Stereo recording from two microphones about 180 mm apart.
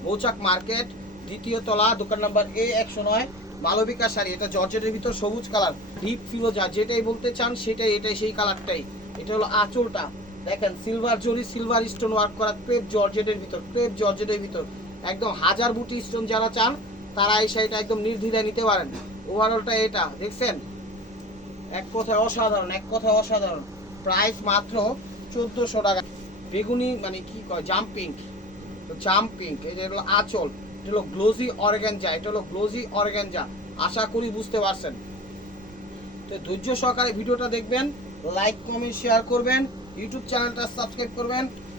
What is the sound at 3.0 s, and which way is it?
A man's voice, 60° left (ahead or behind).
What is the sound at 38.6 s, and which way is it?
Speech, 55° left (ahead or behind).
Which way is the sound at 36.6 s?
30° left (ahead or behind).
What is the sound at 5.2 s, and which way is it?
Speech, 25° left (ahead or behind).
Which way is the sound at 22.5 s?
55° left (ahead or behind).